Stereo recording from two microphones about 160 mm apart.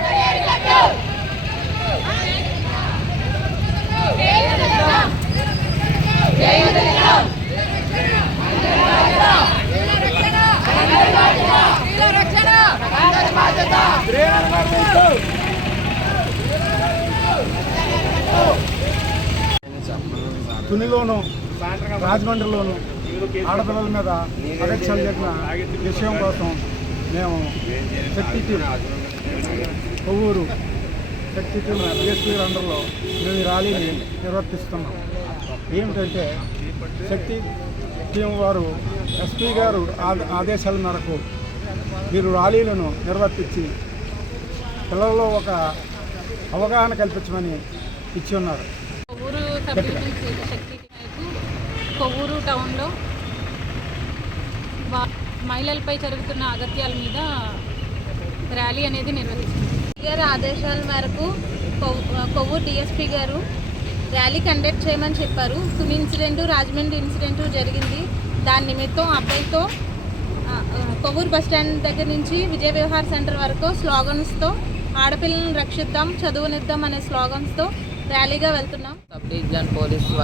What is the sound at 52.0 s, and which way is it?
Speech, 25° right (ahead or behind).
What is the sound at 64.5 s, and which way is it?
A woman's voice, 35° right (ahead or behind).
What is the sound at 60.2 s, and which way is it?
A woman's voice, 30° right (ahead or behind).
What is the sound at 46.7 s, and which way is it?
A woman's voice, 35° right (ahead or behind).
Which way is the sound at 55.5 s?
35° right (ahead or behind).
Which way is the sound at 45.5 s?
25° right (ahead or behind).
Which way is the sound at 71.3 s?
35° right (ahead or behind).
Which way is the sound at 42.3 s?
35° right (ahead or behind).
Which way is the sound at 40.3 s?
35° right (ahead or behind).